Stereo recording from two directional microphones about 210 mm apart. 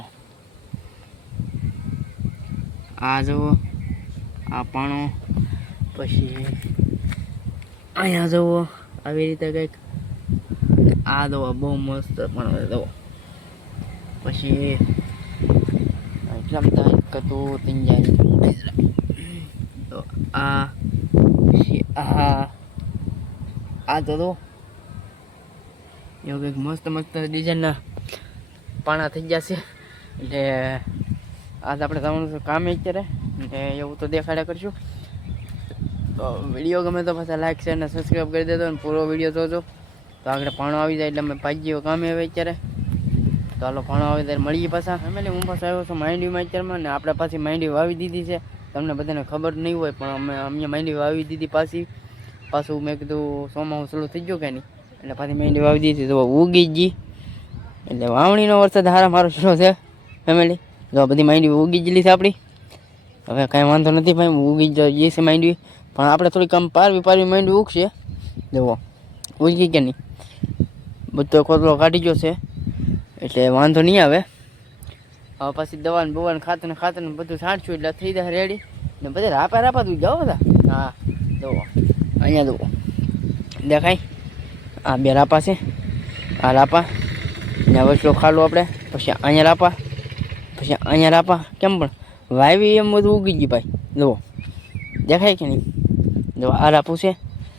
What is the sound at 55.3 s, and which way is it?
Speech, 25° right (ahead or behind).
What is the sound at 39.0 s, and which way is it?
Speech, centre (ahead or behind).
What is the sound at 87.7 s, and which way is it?
Speech, 5° left (ahead or behind).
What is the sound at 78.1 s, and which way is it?
Speech, 5° right (ahead or behind).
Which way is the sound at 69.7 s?
Centre (ahead or behind).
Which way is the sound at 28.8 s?
5° right (ahead or behind).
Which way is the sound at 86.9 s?
60° right (ahead or behind).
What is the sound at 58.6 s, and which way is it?
Speech, 5° left (ahead or behind).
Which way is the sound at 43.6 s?
5° right (ahead or behind).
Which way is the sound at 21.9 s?
10° right (ahead or behind).